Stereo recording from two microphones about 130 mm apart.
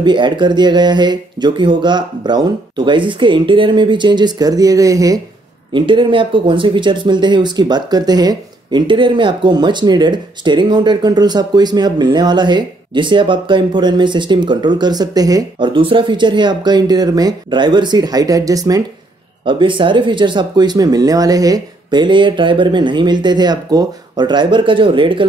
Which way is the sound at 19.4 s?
40° right (ahead or behind).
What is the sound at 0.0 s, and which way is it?
Speech, 35° right (ahead or behind).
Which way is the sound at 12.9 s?
40° right (ahead or behind).